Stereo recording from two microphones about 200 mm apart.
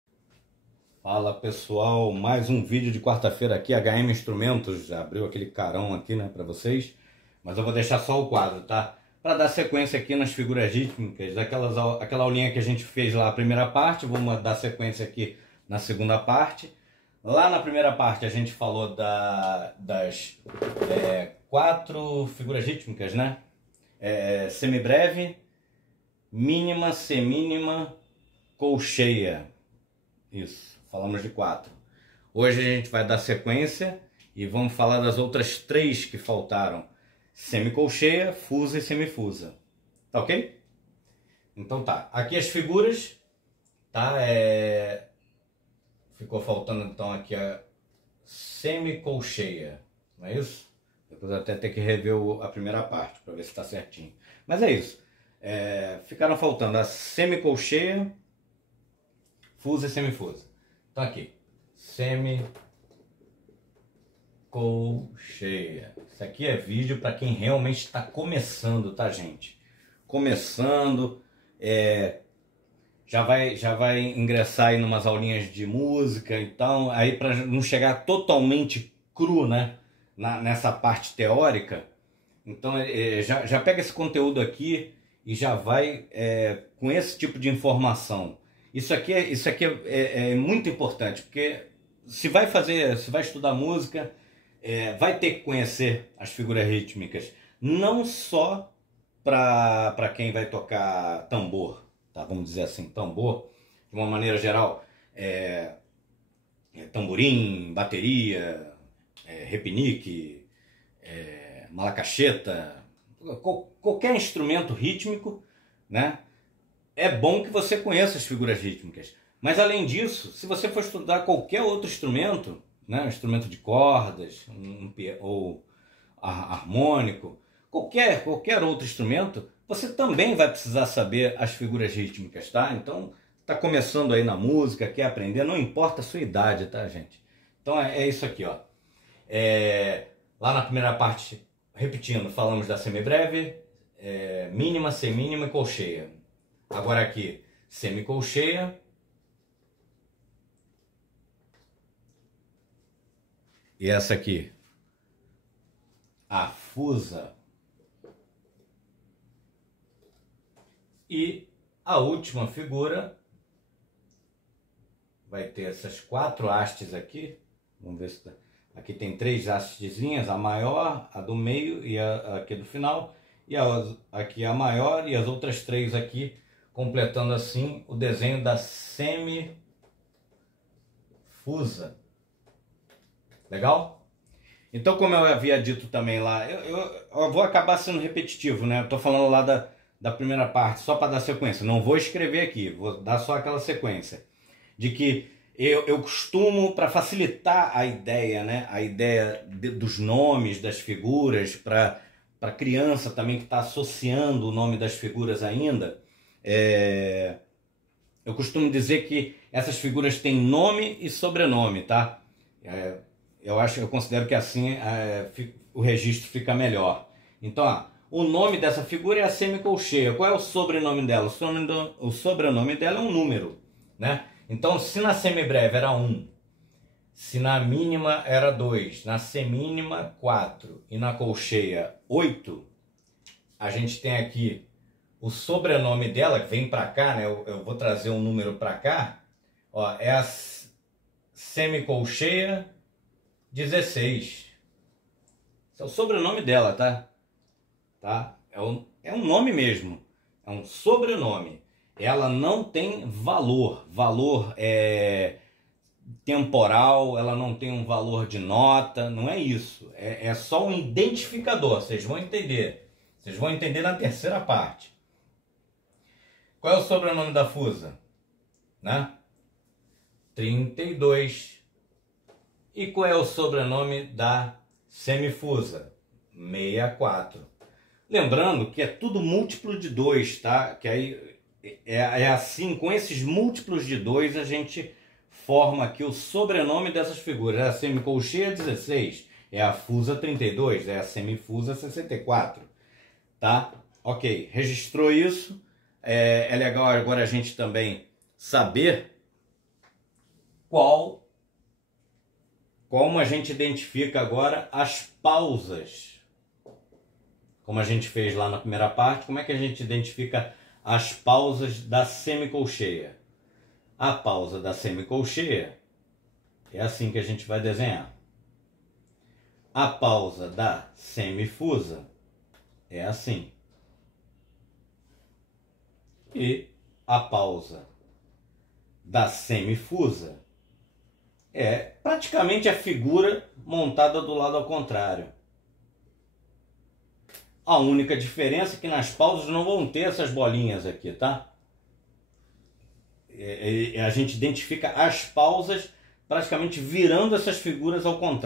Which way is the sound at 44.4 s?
35° right (ahead or behind).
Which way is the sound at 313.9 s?
30° left (ahead or behind).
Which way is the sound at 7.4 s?
35° right (ahead or behind).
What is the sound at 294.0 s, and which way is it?
Speech, 35° right (ahead or behind).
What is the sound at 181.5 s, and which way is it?
Speech, 15° right (ahead or behind).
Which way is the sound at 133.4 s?
60° right (ahead or behind).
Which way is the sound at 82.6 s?
45° right (ahead or behind).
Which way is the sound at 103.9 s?
35° right (ahead or behind).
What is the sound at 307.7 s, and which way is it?
Speech, 30° left (ahead or behind).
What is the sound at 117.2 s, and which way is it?
Speech, 35° right (ahead or behind).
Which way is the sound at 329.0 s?
35° left (ahead or behind).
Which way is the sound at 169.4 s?
30° right (ahead or behind).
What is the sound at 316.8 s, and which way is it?
Speech, 35° left (ahead or behind).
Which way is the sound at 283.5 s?
40° right (ahead or behind).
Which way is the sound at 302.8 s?
45° left (ahead or behind).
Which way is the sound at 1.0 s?
35° right (ahead or behind).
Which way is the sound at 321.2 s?
35° left (ahead or behind).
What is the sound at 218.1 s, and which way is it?
Speech, 30° right (ahead or behind).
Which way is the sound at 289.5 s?
25° right (ahead or behind).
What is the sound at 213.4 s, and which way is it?
Speech, 35° right (ahead or behind).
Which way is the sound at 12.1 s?
30° right (ahead or behind).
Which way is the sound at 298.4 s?
60° right (ahead or behind).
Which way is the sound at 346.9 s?
40° left (ahead or behind).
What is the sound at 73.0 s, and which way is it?
Speech, 35° right (ahead or behind).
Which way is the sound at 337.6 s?
35° left (ahead or behind).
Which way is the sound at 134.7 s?
45° right (ahead or behind).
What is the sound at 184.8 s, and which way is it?
Speech, 55° right (ahead or behind).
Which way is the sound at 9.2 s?
40° right (ahead or behind).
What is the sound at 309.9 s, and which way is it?
Speech, 35° left (ahead or behind).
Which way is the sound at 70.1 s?
55° right (ahead or behind).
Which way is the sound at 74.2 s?
50° right (ahead or behind).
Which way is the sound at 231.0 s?
30° right (ahead or behind).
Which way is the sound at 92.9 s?
30° right (ahead or behind).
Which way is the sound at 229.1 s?
25° right (ahead or behind).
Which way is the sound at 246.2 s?
40° right (ahead or behind).